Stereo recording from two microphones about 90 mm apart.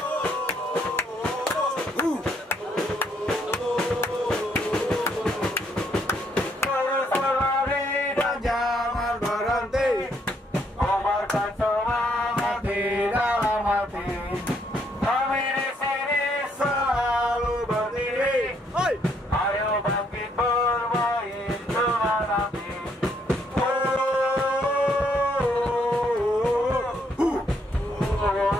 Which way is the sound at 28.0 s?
5° left (ahead or behind).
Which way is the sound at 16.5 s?
10° right (ahead or behind).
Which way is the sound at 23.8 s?
10° right (ahead or behind).